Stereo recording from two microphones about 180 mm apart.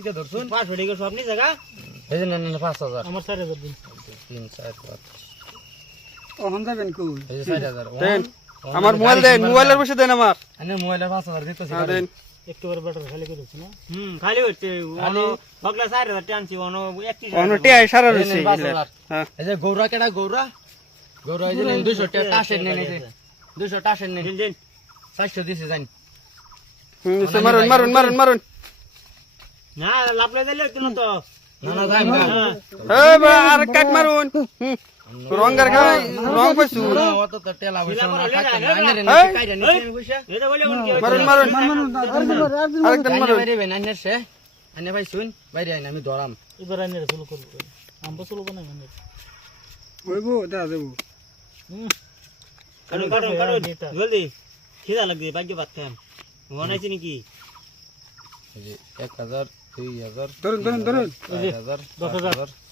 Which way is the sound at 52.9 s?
40° right (ahead or behind).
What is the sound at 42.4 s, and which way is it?
Speech, 10° left (ahead or behind).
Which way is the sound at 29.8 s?
35° right (ahead or behind).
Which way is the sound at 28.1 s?
10° left (ahead or behind).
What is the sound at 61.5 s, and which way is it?
Speech, 45° right (ahead or behind).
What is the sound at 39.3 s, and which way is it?
A man's voice, 45° right (ahead or behind).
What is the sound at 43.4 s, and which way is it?
Speech, 40° right (ahead or behind).